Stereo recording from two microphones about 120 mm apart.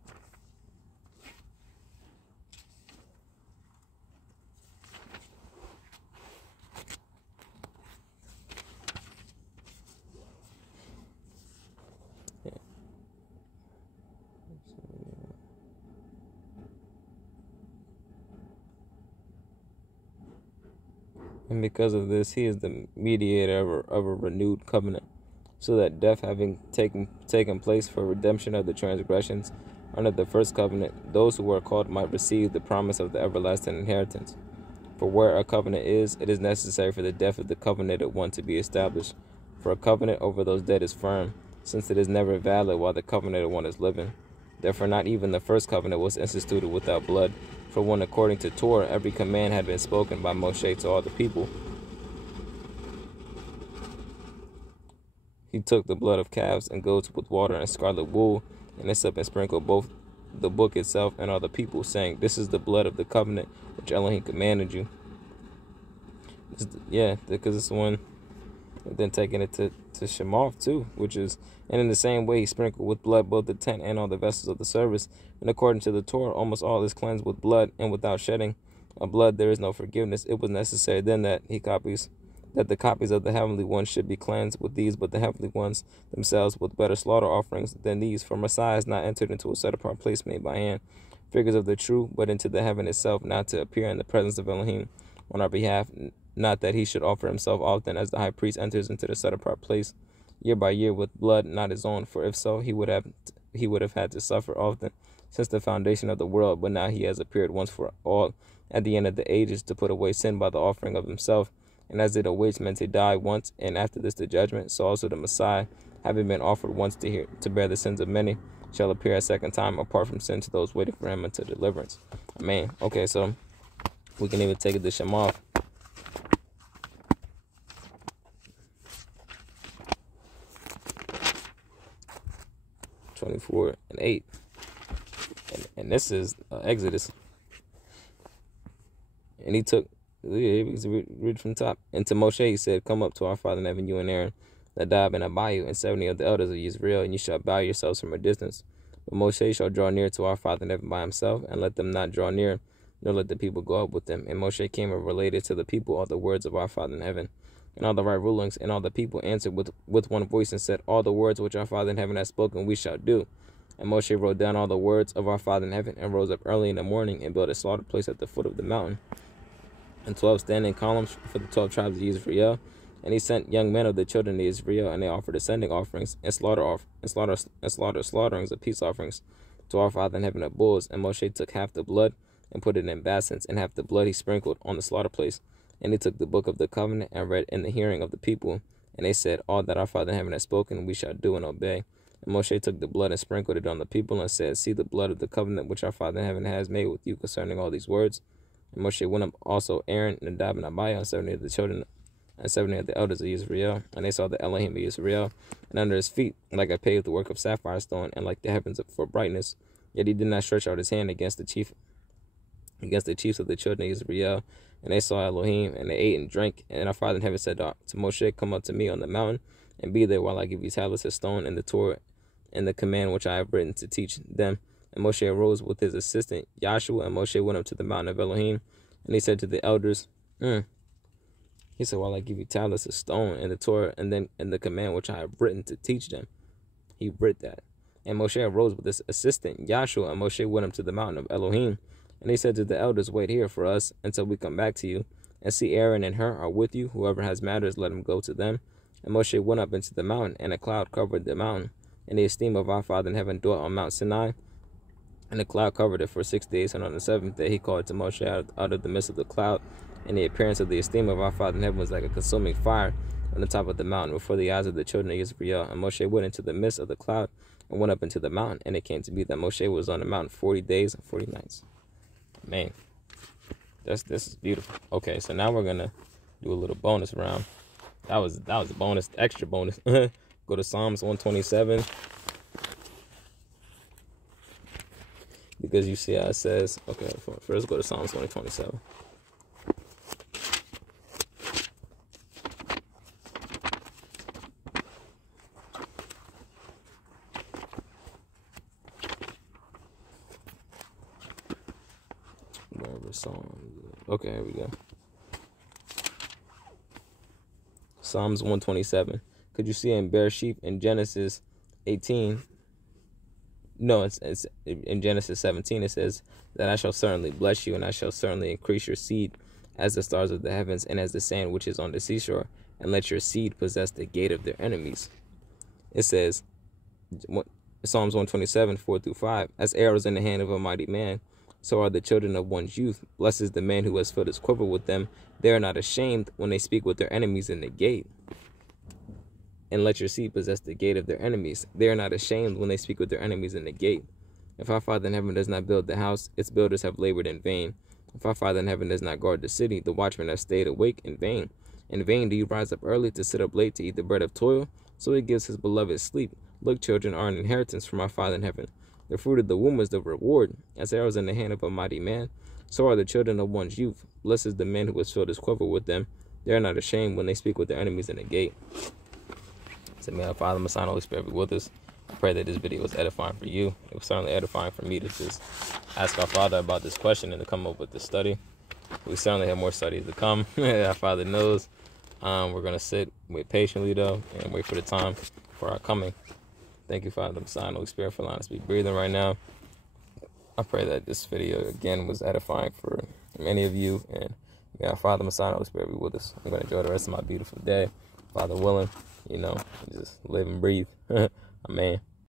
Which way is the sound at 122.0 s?
5° right (ahead or behind).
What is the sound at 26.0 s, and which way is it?
Speech, 80° left.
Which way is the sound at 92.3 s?
Centre (ahead or behind).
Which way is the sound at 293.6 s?
30° right (ahead or behind).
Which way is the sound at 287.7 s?
10° left (ahead or behind).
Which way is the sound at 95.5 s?
85° left.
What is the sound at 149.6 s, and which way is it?
Speech, 10° left (ahead or behind).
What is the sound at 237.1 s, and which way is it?
Speech, centre (ahead or behind).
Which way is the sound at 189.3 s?
Centre (ahead or behind).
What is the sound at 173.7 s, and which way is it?
Speech, 5° left (ahead or behind).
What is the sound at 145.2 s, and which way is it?
Speech, 10° left (ahead or behind).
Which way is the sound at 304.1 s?
10° left (ahead or behind).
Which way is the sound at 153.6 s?
10° left (ahead or behind).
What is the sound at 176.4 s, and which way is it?
Speech, 5° left (ahead or behind).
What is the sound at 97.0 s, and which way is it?
Speech, 5° left (ahead or behind).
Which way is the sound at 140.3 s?
75° left (ahead or behind).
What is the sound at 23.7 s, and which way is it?
Speech, centre (ahead or behind).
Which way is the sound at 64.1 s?
75° left (ahead or behind).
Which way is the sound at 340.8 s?
5° left (ahead or behind).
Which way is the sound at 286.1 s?
15° left (ahead or behind).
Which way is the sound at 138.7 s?
75° right (ahead or behind).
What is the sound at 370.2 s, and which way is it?
Speech, centre (ahead or behind).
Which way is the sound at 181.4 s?
Centre (ahead or behind).